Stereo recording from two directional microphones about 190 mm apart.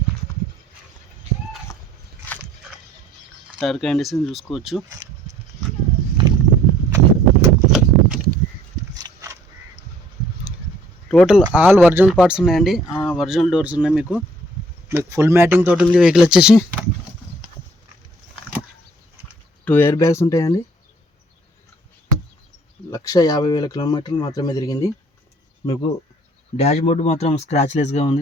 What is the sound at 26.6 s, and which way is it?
Speech, 35° left (ahead or behind).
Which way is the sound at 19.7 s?
10° left (ahead or behind).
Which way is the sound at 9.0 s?
20° right (ahead or behind).